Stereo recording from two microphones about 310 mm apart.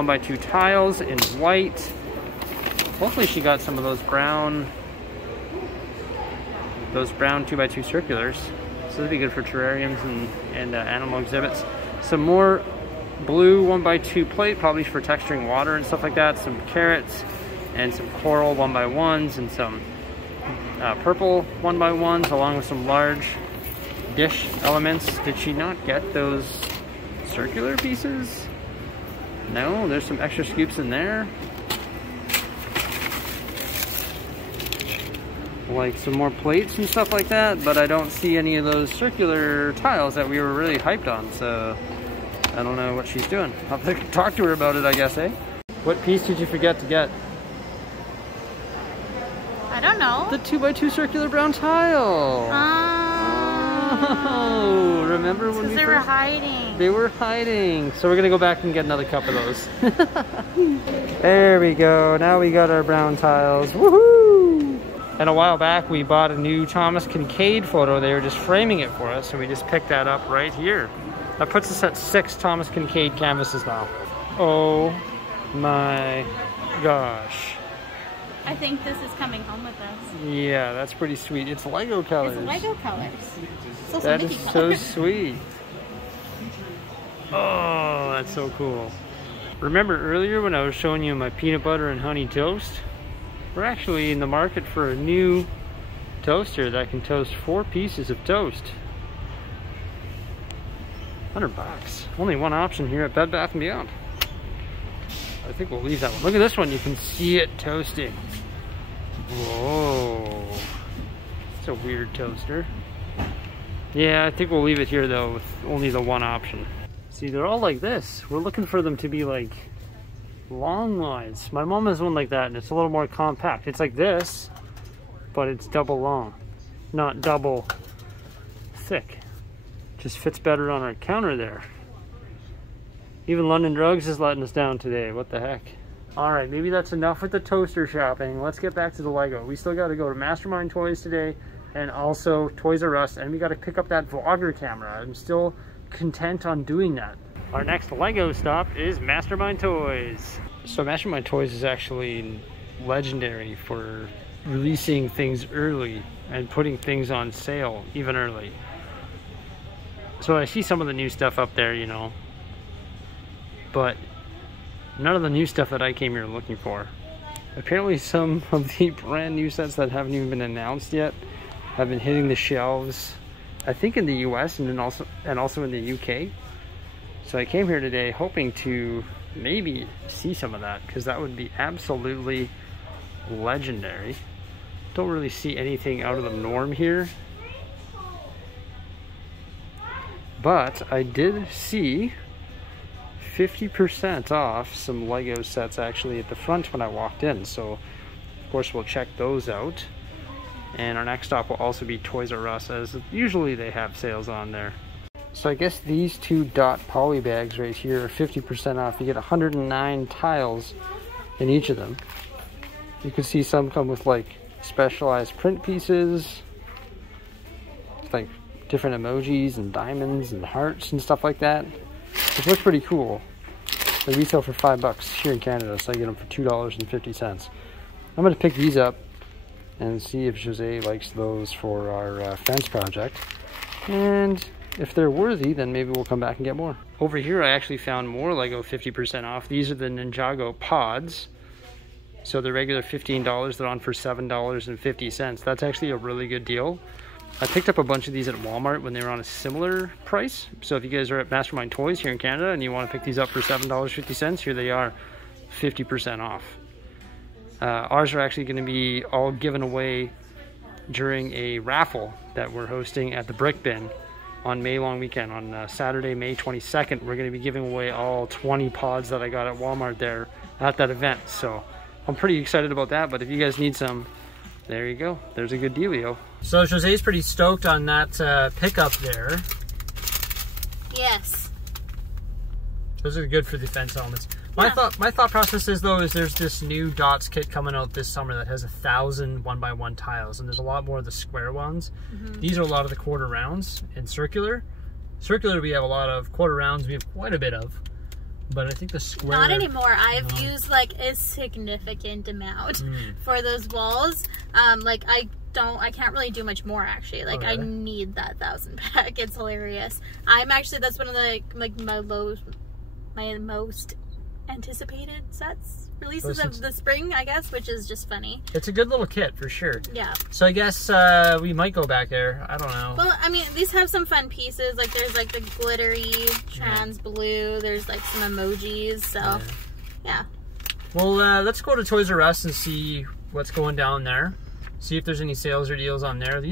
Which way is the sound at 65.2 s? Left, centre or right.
Centre.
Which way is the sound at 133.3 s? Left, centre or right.
Centre.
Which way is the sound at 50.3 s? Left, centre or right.
Centre.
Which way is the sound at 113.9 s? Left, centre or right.
Centre.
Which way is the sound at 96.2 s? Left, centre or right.
Centre.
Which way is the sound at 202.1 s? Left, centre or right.
Centre.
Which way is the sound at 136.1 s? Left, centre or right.
Centre.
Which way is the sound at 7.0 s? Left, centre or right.
Centre.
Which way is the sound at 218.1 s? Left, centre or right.
Centre.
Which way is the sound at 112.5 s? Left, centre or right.
Centre.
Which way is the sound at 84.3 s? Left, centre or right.
Centre.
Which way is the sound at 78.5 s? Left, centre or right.
Centre.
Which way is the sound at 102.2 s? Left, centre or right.
Centre.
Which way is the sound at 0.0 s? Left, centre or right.
Centre.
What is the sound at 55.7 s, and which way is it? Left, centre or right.
Speech, centre.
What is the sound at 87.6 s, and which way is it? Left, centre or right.
Speech, centre.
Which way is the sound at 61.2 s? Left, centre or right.
Centre.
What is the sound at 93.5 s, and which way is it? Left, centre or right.
Speech, centre.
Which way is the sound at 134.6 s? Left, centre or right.
Centre.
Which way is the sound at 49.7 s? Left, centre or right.
Centre.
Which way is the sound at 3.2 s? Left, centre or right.
Centre.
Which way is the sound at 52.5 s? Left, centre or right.
Centre.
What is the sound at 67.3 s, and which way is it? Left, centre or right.
Speech, centre.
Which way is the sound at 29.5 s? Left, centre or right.
Centre.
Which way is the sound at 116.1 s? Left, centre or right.
Centre.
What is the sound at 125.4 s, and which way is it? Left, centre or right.
Speech, centre.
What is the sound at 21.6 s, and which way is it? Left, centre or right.
Speech, centre.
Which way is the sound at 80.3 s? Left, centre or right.
Centre.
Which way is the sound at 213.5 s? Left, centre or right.
Centre.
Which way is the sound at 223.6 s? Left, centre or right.
Centre.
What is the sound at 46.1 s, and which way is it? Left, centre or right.
Speech, centre.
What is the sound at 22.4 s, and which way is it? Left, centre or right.
Speech, centre.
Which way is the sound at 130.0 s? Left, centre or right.
Centre.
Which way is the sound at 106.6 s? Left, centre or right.
Centre.